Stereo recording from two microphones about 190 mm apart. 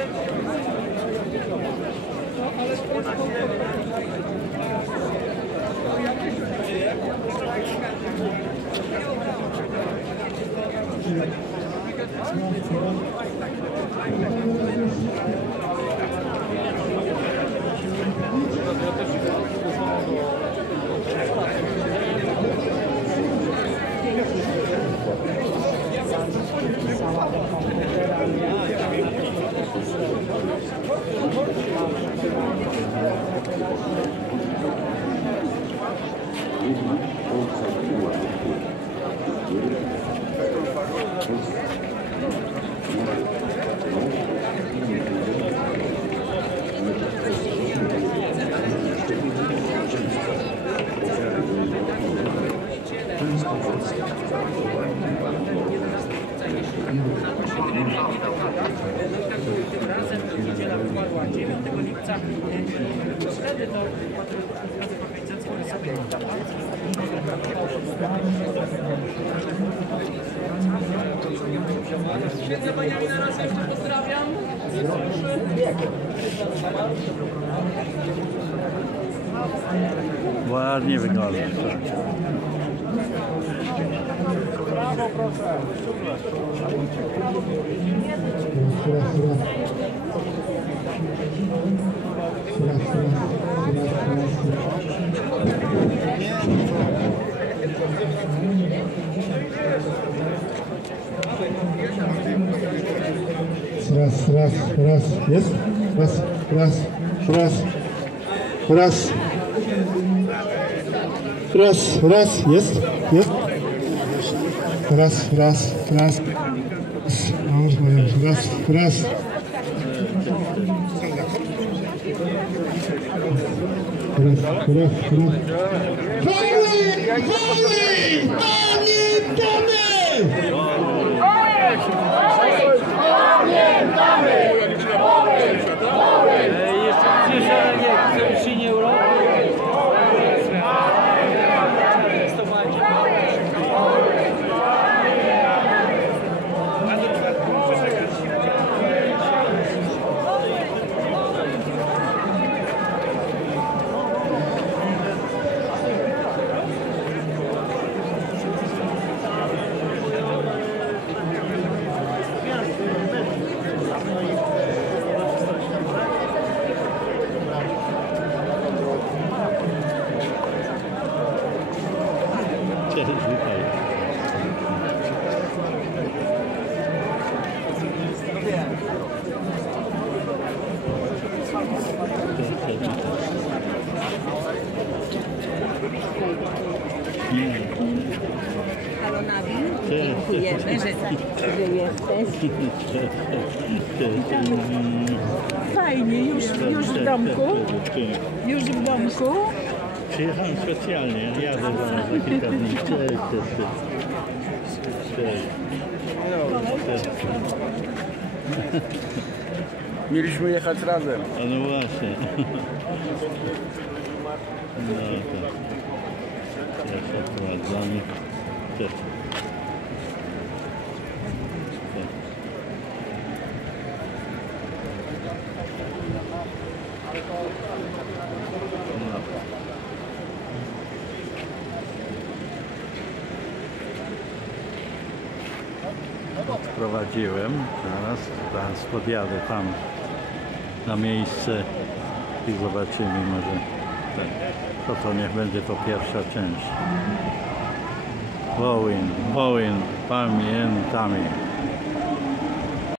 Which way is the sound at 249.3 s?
Centre (ahead or behind).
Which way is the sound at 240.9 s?
5° left (ahead or behind).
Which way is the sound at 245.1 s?
10° left (ahead or behind).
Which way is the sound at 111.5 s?
35° right (ahead or behind).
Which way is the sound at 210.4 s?
25° right (ahead or behind).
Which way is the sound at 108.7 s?
Centre (ahead or behind).